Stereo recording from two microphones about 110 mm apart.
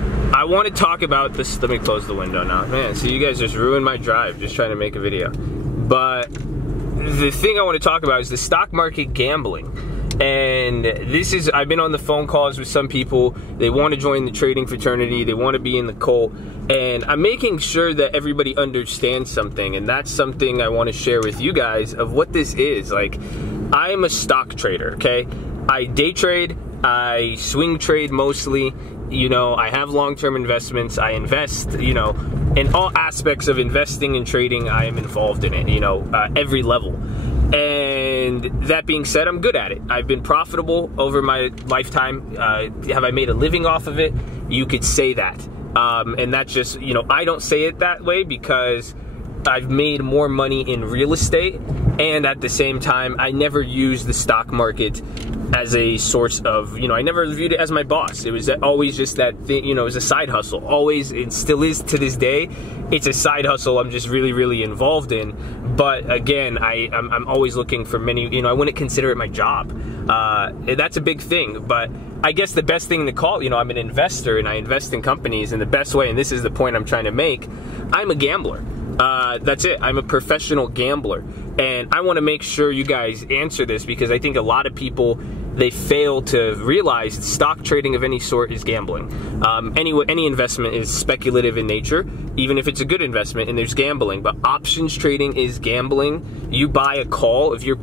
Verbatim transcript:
I want to talk about this. Let me close the window now. Man, so you guys just ruined my drive just trying to make a video. But the thing I want to talk about is the stock market gambling. And this is, I've been on the phone calls with some people. They want to join the trading fraternity. They want to be in the cult. And I'm making sure that everybody understands something. And that's something I want to share with you guys of what this is. Like, I'm a stock trader, okay? I day trade. I swing trade mostly. You know, I have long-term investments. I invest, you know, in all aspects of investing and trading. I am involved in it, you know, uh, every level. And that being said, I'm good at it. I've been profitable over my lifetime. Uh, have I made a living off of it? You could say that. Um, and that's just, you know, I don't say it that way because I've made more money in real estate. And at the same time, I never use the stock market as a source of, you know, I never viewed it as my boss. It was always just that thing, you know, it was a side hustle. Always, it still is to this day. It's a side hustle I'm just really, really involved in. But again, I, I'm, I'm always looking for many, you know, I wouldn't consider it my job. Uh, that's a big thing. But I guess the best thing to call, you know, I'm an investor and I invest in companies, and the best way, and this is the point I'm trying to make, I'm a gambler. Uh, that's it. I'm a professional gambler. And I want to make sure you guys answer this because I think a lot of people, they fail to realize stock trading of any sort is gambling. Um, any, any investment is speculative in nature, even if it's a good investment, and there's gambling. But options trading is gambling. You buy a call if you're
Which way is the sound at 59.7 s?
45° left (ahead or behind).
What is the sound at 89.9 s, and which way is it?
Speech, 50° left (ahead or behind).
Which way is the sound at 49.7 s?
45° left (ahead or behind).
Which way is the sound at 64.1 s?
40° left (ahead or behind).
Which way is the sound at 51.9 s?
45° left (ahead or behind).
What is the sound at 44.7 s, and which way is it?
Speech, 40° left (ahead or behind).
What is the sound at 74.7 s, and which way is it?
Speech, 40° left (ahead or behind).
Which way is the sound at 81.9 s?
25° left (ahead or behind).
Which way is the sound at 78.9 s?
45° left (ahead or behind).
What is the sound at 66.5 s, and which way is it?
Speech, 40° left (ahead or behind).